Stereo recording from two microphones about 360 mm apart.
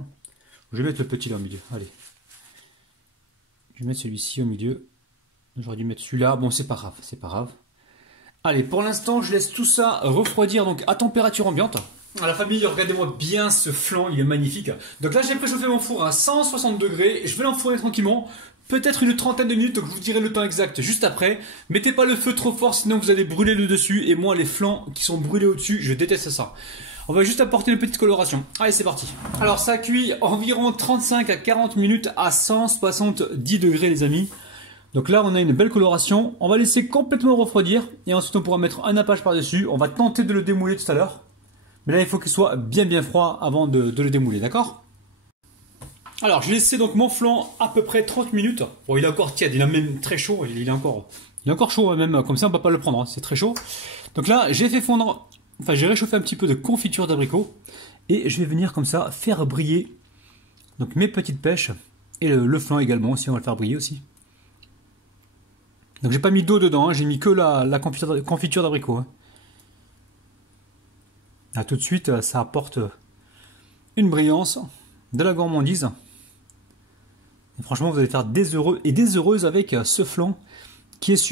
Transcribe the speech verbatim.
Je vais mettre le petit là au milieu. Allez. Je vais mettre celui-ci au milieu. J'aurais dû mettre celui-là. Bon, c'est pas grave, c'est pas grave. Allez, pour l'instant, je laisse tout ça refroidir donc à température ambiante. À la famille, regardez-moi bien ce flan, il est magnifique. Donc là, j'ai préchauffé mon four à cent soixante degrés. Je vais l'enfourner tranquillement. Peut-être une trentaine de minutes, donc je vous dirai le temps exact juste après. Mettez pas le feu trop fort, sinon vous allez brûler le dessus. Et moi, les flancs qui sont brûlés au-dessus, je déteste ça. On va juste apporter une petite coloration. Allez, c'est parti. Alors, ça cuit environ trente-cinq à quarante minutes à cent soixante-dix degrés, les amis. Donc là, on a une belle coloration. On va laisser complètement refroidir. Et ensuite, on pourra mettre un nappage par-dessus. On va tenter de le démouler tout à l'heure. Mais là, il faut qu'il soit bien bien froid avant de, de le démouler, d'accord? Alors, j'ai laissé donc mon flan à peu près trente minutes. Bon, il est encore tiède, il est même très chaud. Il est encore, il est encore chaud, même comme ça, on ne peut pas le prendre. Hein, c'est très chaud. Donc là, j'ai fait fondre... Enfin, j'ai réchauffé un petit peu de confiture d'abricot et je vais venir comme ça faire briller donc mes petites pêches et le, le flan également aussi, on va le faire briller aussi. Donc j'ai pas mis d'eau dedans, hein, j'ai mis que la, la confiture d'abricot. Hein. Là, tout de suite, ça apporte une brillance, de la gourmandise. Et franchement, vous allez faire des heureux et des heureuses avec ce flan qui est super.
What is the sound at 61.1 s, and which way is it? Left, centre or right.
Speech, centre.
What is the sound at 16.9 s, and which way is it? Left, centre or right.
A man's voice, centre.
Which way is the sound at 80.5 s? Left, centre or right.
Centre.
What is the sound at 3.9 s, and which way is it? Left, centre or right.
A man's voice, centre.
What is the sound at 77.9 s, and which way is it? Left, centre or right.
Speech, centre.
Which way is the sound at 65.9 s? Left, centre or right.
Centre.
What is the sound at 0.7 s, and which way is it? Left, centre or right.
A man's voice, centre.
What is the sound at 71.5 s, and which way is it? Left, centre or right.
Speech, centre.